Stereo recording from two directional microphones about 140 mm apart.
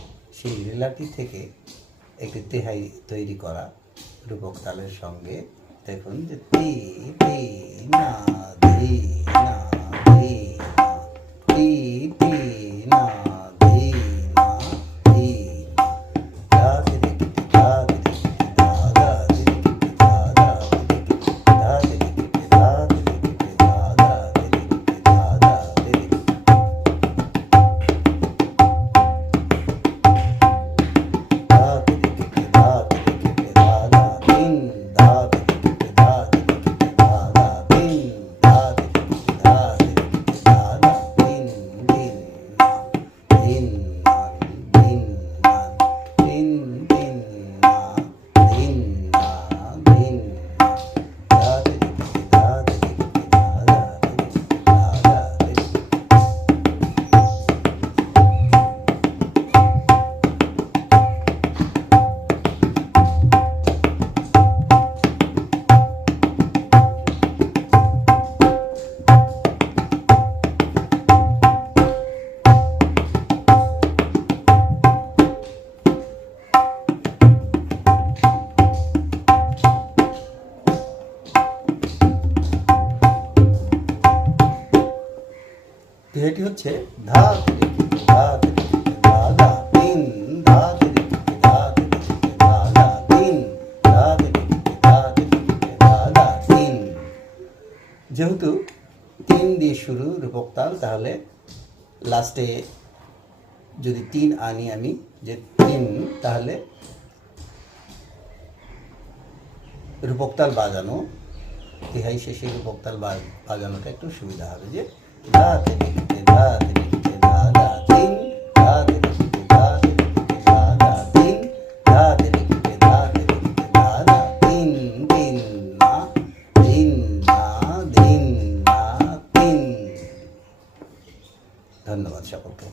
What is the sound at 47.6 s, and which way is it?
Tabla, 5° left (ahead or behind).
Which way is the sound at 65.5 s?
5° left (ahead or behind).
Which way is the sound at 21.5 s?
5° left (ahead or behind).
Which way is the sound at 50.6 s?
5° left (ahead or behind).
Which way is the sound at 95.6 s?
5° left (ahead or behind).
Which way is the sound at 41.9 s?
10° left (ahead or behind).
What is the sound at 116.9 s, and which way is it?
Music, 15° left (ahead or behind).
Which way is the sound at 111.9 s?
25° right (ahead or behind).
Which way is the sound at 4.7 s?
25° right (ahead or behind).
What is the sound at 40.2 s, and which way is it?
Tabla, 5° left (ahead or behind).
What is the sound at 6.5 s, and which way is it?
Tabla, 5° left (ahead or behind).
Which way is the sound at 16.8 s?
5° left (ahead or behind).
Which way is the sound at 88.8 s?
5° left (ahead or behind).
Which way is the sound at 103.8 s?
25° right (ahead or behind).